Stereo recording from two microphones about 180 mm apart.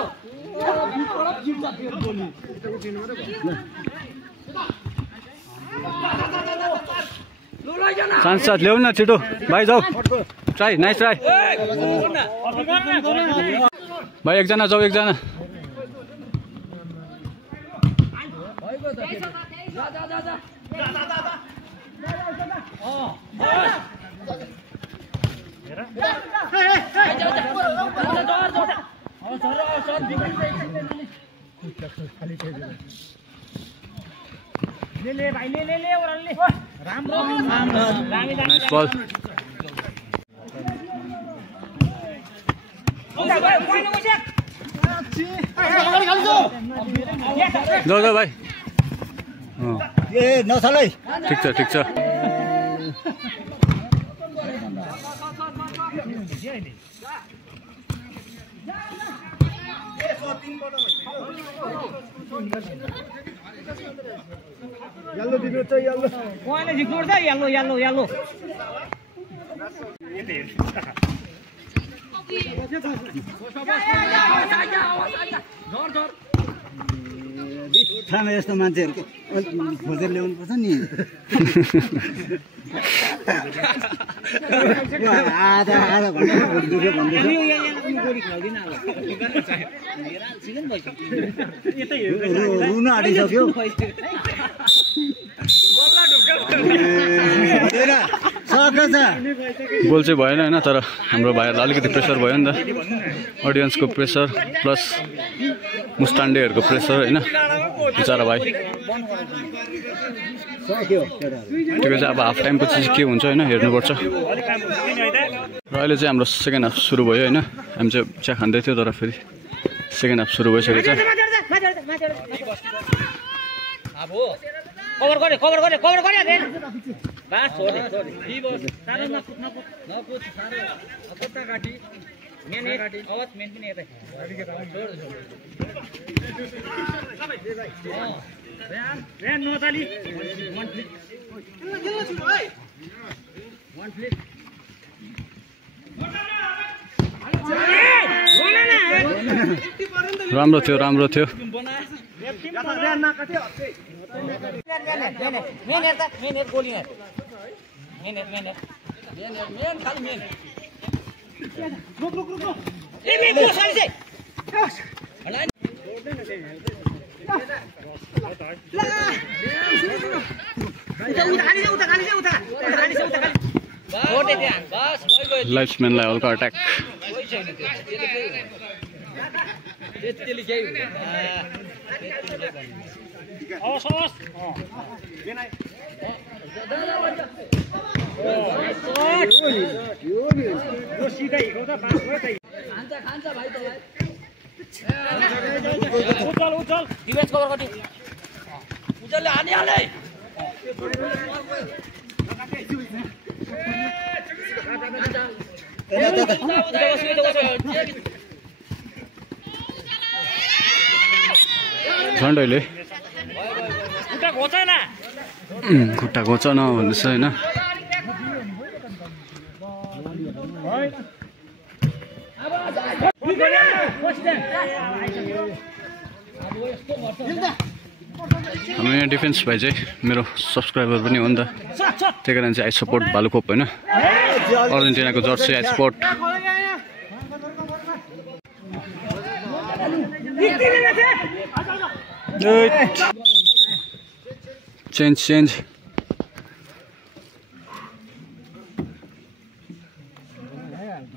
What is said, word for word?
सांसद ल्याउ न छिटो भाइ जाऊ ट्राई नाइस ट्राई भाइ एकजना जाऊ एकजना ले ले भाइ ले ले ले ओराले राम्रो नाइस बल जाऊ जाऊ भाइ ए नचलै ठीक छ ठीक छ येलो दिनु चाहिँ येलो कोइले झिक्नु पर्छ येलो येलो येलो थाहा यस्तो मान्छेहरुको खोजेर ल्याउनु पर्छ नि आधा आधा घण्टा दुख्यो भन्दै यो यहाँ गोली खाउँदिन अब गर्न चाहियो मेरा सिजन भइसक्यो यतै रुन आडिसक्यो बल्ला ढुक्का भएन सक्छ गोल चाहिँ भएन हैन तर हाम्रो भाइहरुलाई अलिकति प्रेसर भयो नि त ऑडियन्सको प्रेसर प्लस मुस्तान्डेहरुको प्रेसर हैन बिचारा भाइ ठिकै छ अब हाफ टाइमको चाहिँ के हुन्छ हैन हेर्नुपर्छ र अहिले चाहिँ हाम्रो सेकेन्ड हाफ सुरु भयो हैन हामी चाहिँ चिया खाँदै थियो तर फेरि सेकेन्ड हाफ सुरु भइसकेछ अब कभर गरे कभर गरे कभर गरे रे बास छोडे छोडे बी बस सानो नकुट नकुट नकुट सानो अकोटा काटी मेन काटी आवाज मेन पनि यतै गाडी के छोड छोड सबै दे भाइ ध्यान ध्यान नताली वन फ्लिक यो छु है वन फ्लिक राम्रो थियो राम्रो थियो लाइट्सम्यानलाई हल्का अट्याक त्यतिले केही अवस अवस यो सिधा हिकाउँदा पास भयो त खान्छ खान्छ भाइ तलाई उचल उचल डिफेन्स कभर गरि उचलले हानि हाले झन्डैले खुट्टा घोच न भन्दैछ हैन हाम्रो यहाँ डिफेन्स भाइ चाहिँ मेरो सब्सक्राइबर पनि हो नि त त्यही कारण चाहिँ I support Bhalukhop Hahn अर्जेन्टिनाको Jersey I support change change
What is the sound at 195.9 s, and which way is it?
Speech, 70° left (ahead or behind).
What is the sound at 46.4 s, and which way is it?
Speech, 75° left (ahead or behind).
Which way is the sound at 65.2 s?
80° left.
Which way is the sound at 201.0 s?
50° left (ahead or behind).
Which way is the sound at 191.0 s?
75° left (ahead or behind).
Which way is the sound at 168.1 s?
60° left (ahead or behind).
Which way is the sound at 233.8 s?
60° left (ahead or behind).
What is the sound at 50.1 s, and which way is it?
A man's voice, 60° left (ahead or behind).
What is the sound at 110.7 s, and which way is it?
Speech, 60° left (ahead or behind).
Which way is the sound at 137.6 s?
70° left (ahead or behind).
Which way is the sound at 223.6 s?
45° left (ahead or behind).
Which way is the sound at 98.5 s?
70° left (ahead or behind).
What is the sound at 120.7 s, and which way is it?
A man's voice, 80° left.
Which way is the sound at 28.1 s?
90° left.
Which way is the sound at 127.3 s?
70° left (ahead or behind).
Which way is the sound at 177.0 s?
50° left (ahead or behind).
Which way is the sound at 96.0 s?
65° left (ahead or behind).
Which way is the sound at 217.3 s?
90° left.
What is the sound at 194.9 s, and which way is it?
Speech, 70° left (ahead or behind).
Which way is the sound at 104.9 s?
75° left (ahead or behind).